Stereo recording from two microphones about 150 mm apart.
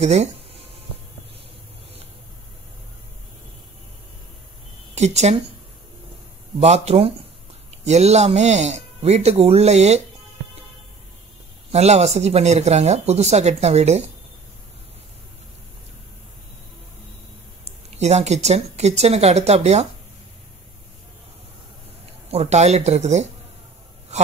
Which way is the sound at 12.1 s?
45° right (ahead or behind).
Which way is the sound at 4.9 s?
50° right (ahead or behind).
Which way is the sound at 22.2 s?
45° right (ahead or behind).